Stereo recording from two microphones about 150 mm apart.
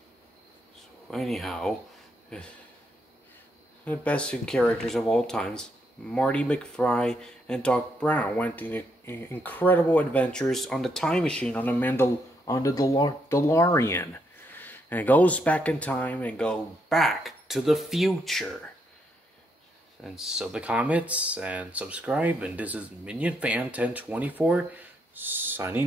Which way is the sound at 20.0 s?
5° right (ahead or behind).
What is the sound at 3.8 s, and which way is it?
Speech, 10° left (ahead or behind).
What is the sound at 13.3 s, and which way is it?
Speech, 20° left (ahead or behind).